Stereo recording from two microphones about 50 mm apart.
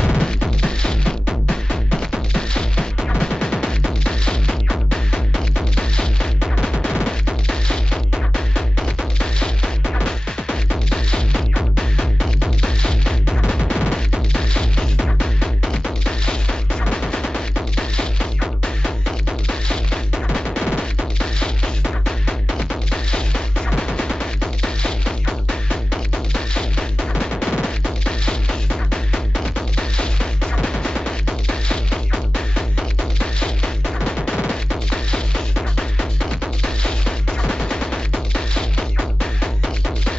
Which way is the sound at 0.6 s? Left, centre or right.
Centre.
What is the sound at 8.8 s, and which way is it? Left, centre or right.
Music, centre.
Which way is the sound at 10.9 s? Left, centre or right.
Centre.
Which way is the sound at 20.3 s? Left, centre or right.
Centre.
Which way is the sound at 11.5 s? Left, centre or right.
Centre.